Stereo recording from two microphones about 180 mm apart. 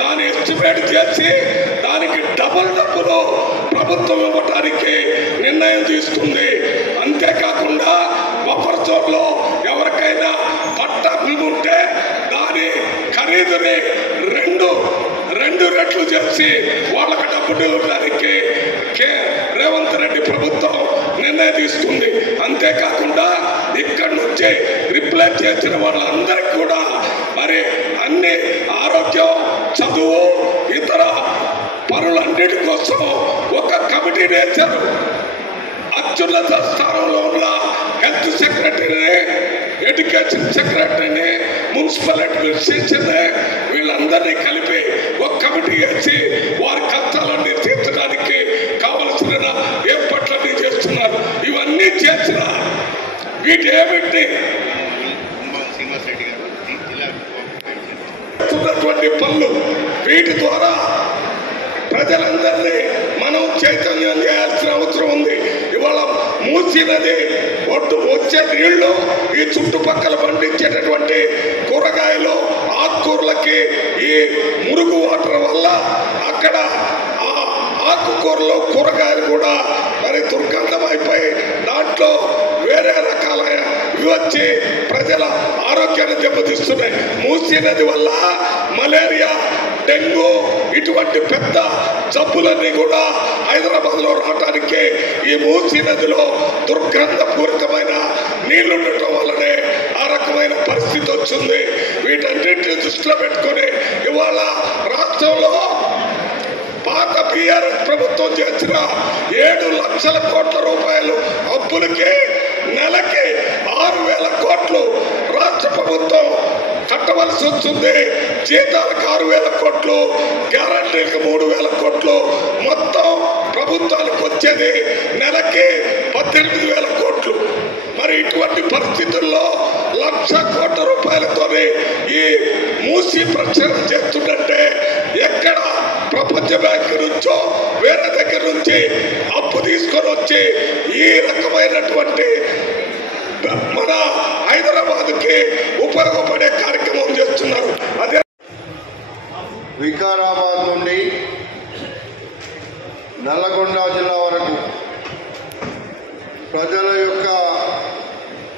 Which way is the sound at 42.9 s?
60° right (ahead or behind).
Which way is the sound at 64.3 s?
55° right (ahead or behind).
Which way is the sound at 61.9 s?
50° right (ahead or behind).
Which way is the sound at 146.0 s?
50° right (ahead or behind).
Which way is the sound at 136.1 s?
50° right (ahead or behind).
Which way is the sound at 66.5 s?
50° right (ahead or behind).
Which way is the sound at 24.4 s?
60° right (ahead or behind).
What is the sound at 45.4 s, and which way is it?
Music, 60° right (ahead or behind).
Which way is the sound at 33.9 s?
60° right (ahead or behind).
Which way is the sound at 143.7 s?
50° right (ahead or behind).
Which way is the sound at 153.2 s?
45° right (ahead or behind).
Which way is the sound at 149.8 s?
45° right (ahead or behind).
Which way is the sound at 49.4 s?
60° right (ahead or behind).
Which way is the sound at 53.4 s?
60° right (ahead or behind).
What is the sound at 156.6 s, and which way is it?
A man's voice, 50° right (ahead or behind).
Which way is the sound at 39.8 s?
60° right (ahead or behind).